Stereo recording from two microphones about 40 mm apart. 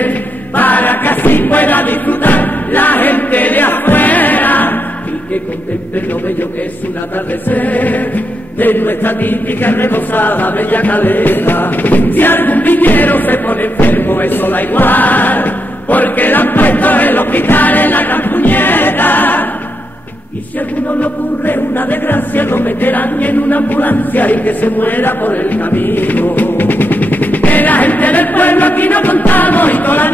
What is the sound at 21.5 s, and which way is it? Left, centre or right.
Music, left.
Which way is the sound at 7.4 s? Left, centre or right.
Left.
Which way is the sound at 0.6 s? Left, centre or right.
Left.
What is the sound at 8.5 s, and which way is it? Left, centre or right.
Chant, left.